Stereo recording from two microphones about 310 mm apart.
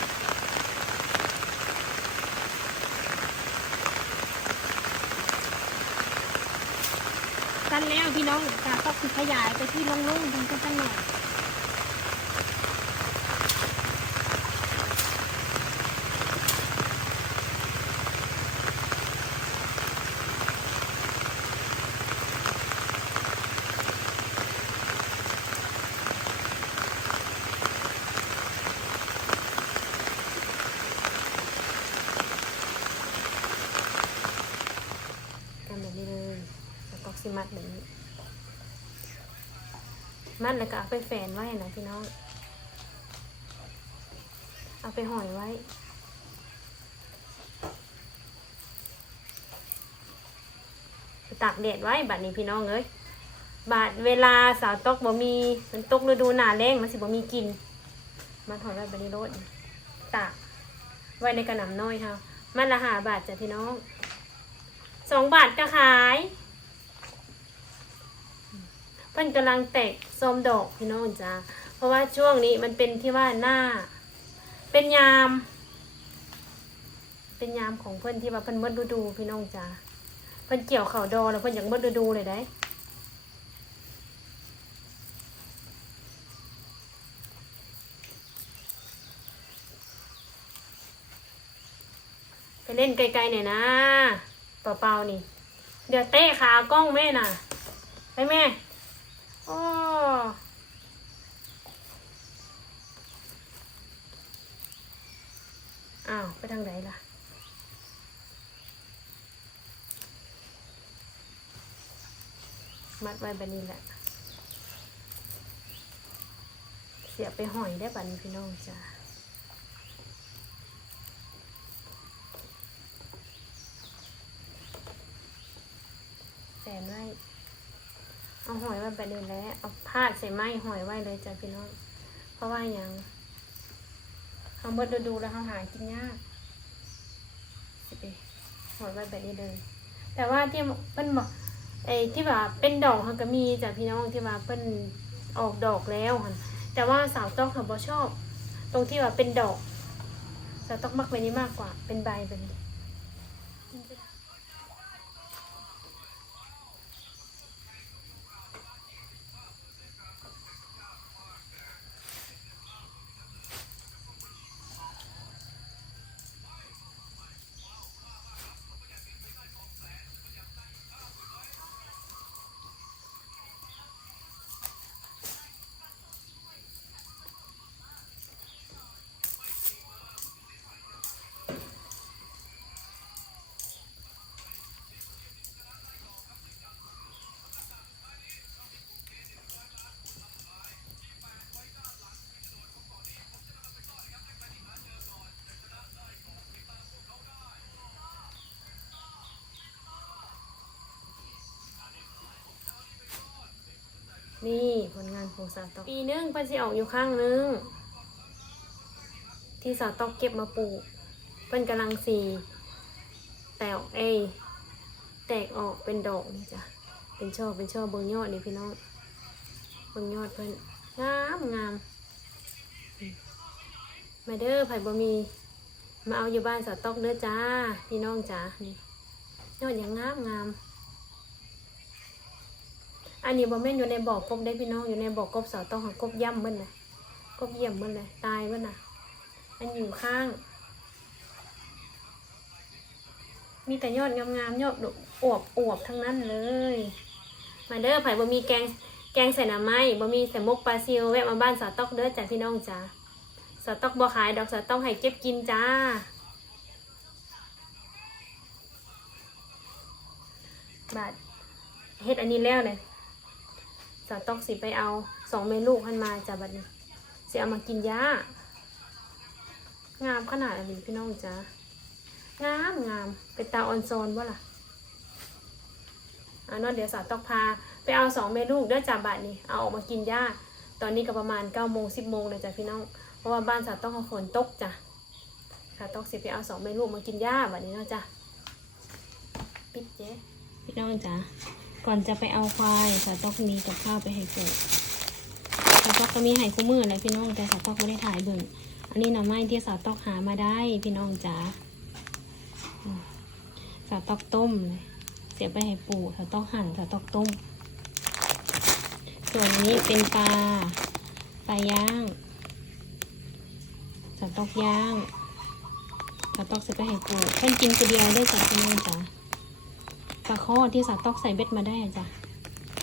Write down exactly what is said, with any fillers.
สั้นแล้วพี่น้องจะต้องขยายไปที่ลงๆมันก็สั้นหน่อยสิมัดแบบนี้มัดแล้วก็เอาไปแฝนไว้นะพี่น้องเอาไปห่อยไว้ตากแดดไว้บัดนี้พี่น้องเอ้ยบาดเวลาสาวตกบ่มีมันตกฤดูหน้าแล้งมันสิบ่มีกินมันห่อยไว้บัดนี้โลดตากไว้ในกระหน่ำน้อยค่ะมันละห้าบาทจ้ะพี่น้องสองบาทก็ขายเพิ่นกำลังแตกส้มดอกพี่น้องจ้าเพราะว่าช่วงนี้มันเป็นที่ว่าหน้าเป็นยามเป็นยามของเพิ่นที่ว่าเพิ่นหมดฤดูพี่น้องจ้าเพิ่นเกี่ยวข้าวดอแล้วเพิ่นอยากหมดฤดูเลยได้ไปเล่นไกลๆหน่อยนะเปล่าๆนี่เดี๋ยวเตะขากล้องแม่น่ะไปแม่โอ้อ้าวไปทางไหนล่ะมัดไว้แบบนี้แหละเสียบไปห่อยได้บัดนี้พี่น้องจ้าแฝนไว้เอาหอยไว้แบบนี้แล้วเอาพาดใส่ไม้หอยไว้เลยจ้ะพี่น้องเพราะว่าอย่างเอาเบิดดูแล้วเขาหากินยากหอยไว้แบบนี้เลยแต่ว่าที่เป็นบอกไอ้ที่ว่าเป็นดอกเขาก็มีจ้ะพี่น้องที่ว่าเป็นออกดอกแล้วแต่ว่าสาวต้องเขาบ่ชอบตรงที่ว่าเป็นดอกสาวต้องมักแบบนี้มากกว่าเป็นใบแบบนี้ นี่ผลงานของสาวตอกปีนึงเพิ่นสิออกอยู่ข้างนึงที่สาวตอกเก็บมาปลูกเพิ่นกำลังสีแตกเอแตกออกเป็นดอกนี่จ้ะเป็นช่อเป็นช่อเบิ่งยอดนี่พี่น้องเบิ่งยอดเพิ่นงามงามมาเด้อไผบ่มีมาเอาอยู่บ้านสาวตอกเด้อจ้าพี่น้องจ้านี่ยอดอย่างงามงามอันนี้บ่แม่นอยู่ในบ่อกบได้พี่น้องอยู่ในบ่อกบสาวต้องหากบย่ำเบิ่นเลยกบเยี่ยมเบิ่นเลยตายเบิ่นน่ะอันอยู่ข้างมีแต่ยอดงามๆยอดอวบอวบทั้งนั้นเลยมาเด้อไผบ่มีแกงแกงใส่หน่อไม้บ่มีใส่มกปลาซิวแวะมาบ้านสาวตอกเด้อจ้ะพี่น้องจ้าสาวตอกบ่ขายดอกสาวตอกให้เก็บกินจ้าบาดเฮ็ดอันนี้แล้วเลยสาวตอกสิไปเอาสองแม่ลูกขึ้นมาจ้ะบัดนี้สิเอามากินหญ้างามขนาดนี้พี่น้องจ้างามงามเป็นตาออนโซนบ่ล่ะอ่ะเนาะเดี๋ยวสาวตอกพาไปเอาสองแม่ลูกเด้อจ้ะบัดนี้เอาออกมากินหญ้าตอนนี้ก็ประมาณเก้าโมงสิบโมงเลยจ้ะพี่น้องเพราะว่าบ้านสาวตอกเขาฝนตกจ้ะสาวตอกสิไปเอาสองแม่ลูกมากินหญ้าบัดนี้เนาะจ้ะปิดเจ๊พี่น้องจ้ะก่อนจะไปเอาควายสาวตอกมีกับข้าวไปให้เกิดสาวตอกก็มีให้คู่มือเลยพี่น้องแต่สาวตอกไม่ได้ถ่ายเบิ่งอันนี้หน่อไม้ที่สาวตอกหามาได้พี่น้องจ๋าสาวตอกต้มเลยเสียไปให้ปู่สาวตอกหั่นสาวตอกต้มส่วนนี้เป็นปลาปลาย่างสาวตอกย่างสาวตอกเสียไปให้ปู่เพิ่นกินคนเดียวได้จ้ะพี่น้องจ๋าปลาข้อที่สาวตอกใส่เบ็ดมาได้จ้ะ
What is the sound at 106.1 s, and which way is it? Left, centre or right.
A woman's voice, centre.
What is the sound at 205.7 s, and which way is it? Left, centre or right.
A woman's voice, centre.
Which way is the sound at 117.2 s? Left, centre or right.
Centre.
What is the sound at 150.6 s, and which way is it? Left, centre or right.
A woman's voice, centre.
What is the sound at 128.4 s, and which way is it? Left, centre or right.
Speech, centre.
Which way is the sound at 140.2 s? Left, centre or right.
Centre.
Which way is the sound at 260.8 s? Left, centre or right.
Centre.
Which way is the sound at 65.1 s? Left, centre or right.
Centre.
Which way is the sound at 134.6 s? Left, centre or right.
Centre.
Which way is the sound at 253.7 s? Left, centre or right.
Centre.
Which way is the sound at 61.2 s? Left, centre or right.
Centre.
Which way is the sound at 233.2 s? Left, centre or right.
Centre.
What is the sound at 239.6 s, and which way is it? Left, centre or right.
Speech, centre.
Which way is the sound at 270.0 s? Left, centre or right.
Centre.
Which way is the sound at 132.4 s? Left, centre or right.
Centre.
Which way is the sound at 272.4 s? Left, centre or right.
Centre.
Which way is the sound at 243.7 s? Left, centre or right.
Centre.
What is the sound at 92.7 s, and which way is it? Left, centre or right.
A woman's voice, centre.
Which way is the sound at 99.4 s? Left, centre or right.
Centre.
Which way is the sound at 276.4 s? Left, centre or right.
Centre.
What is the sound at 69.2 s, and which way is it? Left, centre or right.
A woman's voice, centre.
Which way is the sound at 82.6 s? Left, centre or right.
Centre.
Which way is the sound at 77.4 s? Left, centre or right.
Centre.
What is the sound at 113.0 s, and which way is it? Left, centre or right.
A woman's voice, centre.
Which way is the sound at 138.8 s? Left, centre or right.
Centre.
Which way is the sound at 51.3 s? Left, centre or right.
Centre.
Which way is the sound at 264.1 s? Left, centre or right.
Centre.